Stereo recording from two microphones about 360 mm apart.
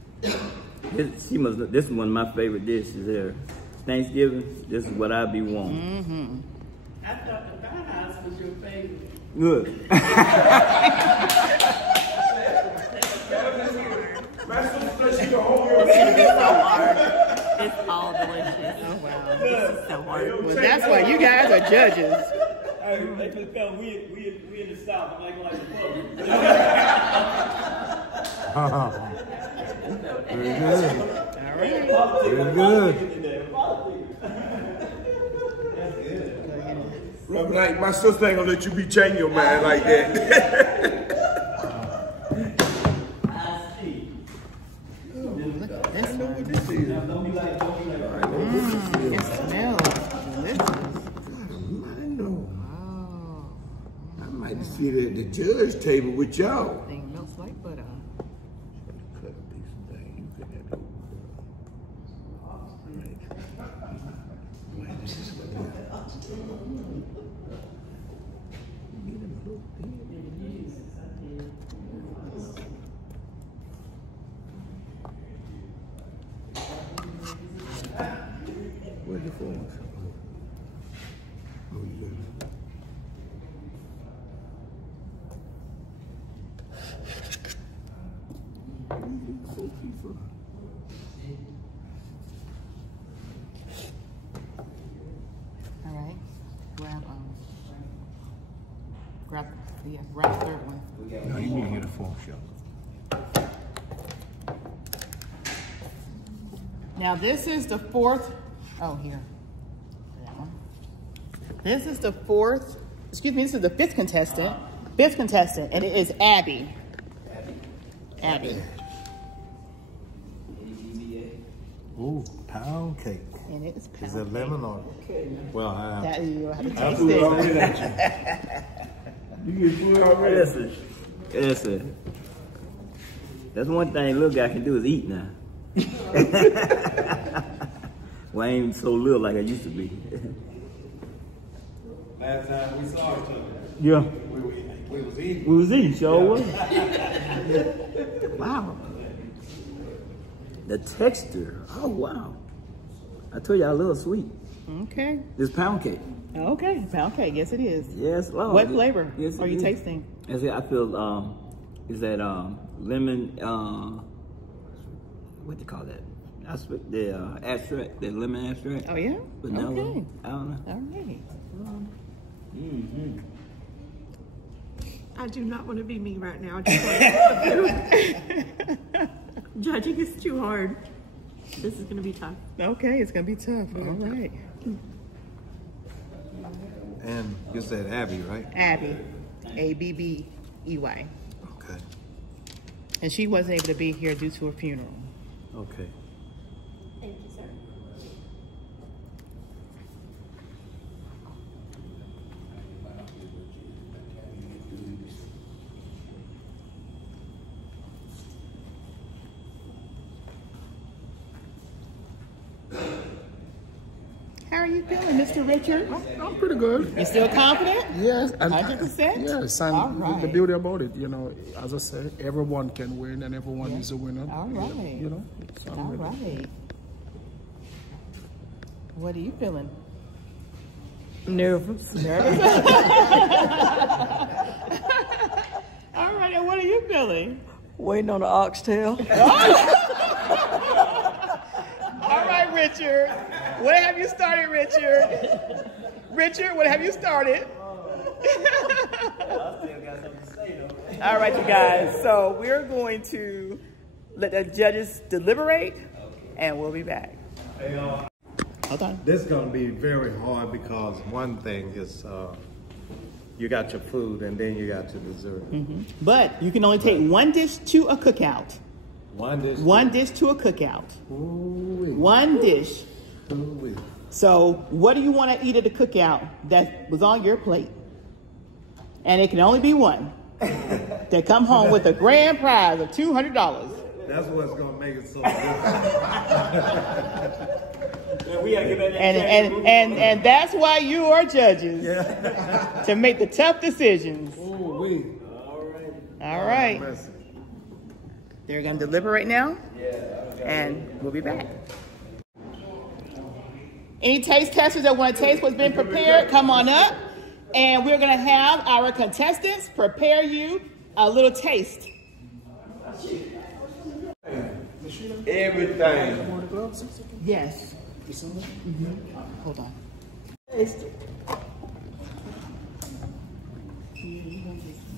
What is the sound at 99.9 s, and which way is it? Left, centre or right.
A woman's voice, centre.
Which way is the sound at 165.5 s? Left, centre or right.
Centre.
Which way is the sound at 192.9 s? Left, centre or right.
Right.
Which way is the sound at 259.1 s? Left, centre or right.
Left.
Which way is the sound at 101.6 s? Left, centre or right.
Centre.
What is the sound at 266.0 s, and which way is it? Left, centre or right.
Speech, centre.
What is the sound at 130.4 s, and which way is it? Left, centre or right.
A man's voice, centre.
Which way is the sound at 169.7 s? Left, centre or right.
Centre.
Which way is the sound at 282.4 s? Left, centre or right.
Centre.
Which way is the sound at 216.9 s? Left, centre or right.
Centre.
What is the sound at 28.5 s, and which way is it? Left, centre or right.
A man's voice, centre.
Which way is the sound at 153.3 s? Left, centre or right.
Centre.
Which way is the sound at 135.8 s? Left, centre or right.
Centre.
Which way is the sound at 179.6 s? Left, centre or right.
Centre.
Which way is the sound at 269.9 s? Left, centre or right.
Centre.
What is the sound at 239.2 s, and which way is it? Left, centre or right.
Snicker, centre.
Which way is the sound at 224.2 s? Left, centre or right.
Centre.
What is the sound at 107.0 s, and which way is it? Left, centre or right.
A woman's voice, centre.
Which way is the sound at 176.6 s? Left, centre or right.
Right.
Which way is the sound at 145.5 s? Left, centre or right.
Centre.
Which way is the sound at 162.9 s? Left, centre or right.
Centre.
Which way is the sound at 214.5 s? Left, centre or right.
Right.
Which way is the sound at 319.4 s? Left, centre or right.
Right.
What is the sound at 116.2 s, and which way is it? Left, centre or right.
Speech, centre.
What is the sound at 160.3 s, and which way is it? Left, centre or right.
A man's voice, centre.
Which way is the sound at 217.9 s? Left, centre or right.
Centre.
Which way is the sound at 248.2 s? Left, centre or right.
Right.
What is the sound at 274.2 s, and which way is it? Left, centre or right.
A woman's voice, centre.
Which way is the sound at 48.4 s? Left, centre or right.
Centre.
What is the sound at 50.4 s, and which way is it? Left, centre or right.
Music, centre.